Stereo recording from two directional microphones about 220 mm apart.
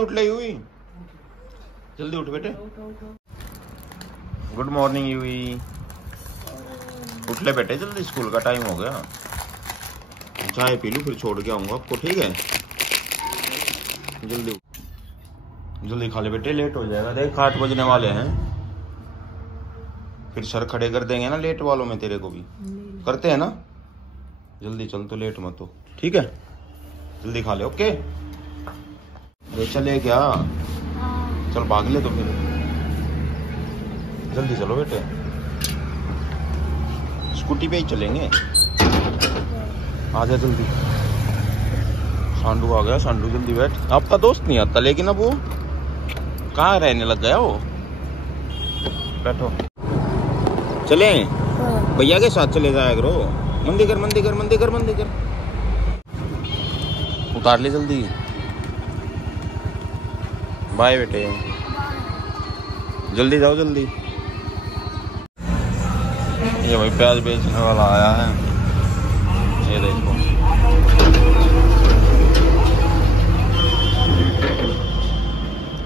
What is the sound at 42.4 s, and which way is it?
Speech, centre (ahead or behind).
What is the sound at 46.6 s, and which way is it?
Speech, 5° left (ahead or behind).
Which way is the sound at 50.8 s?
Centre (ahead or behind).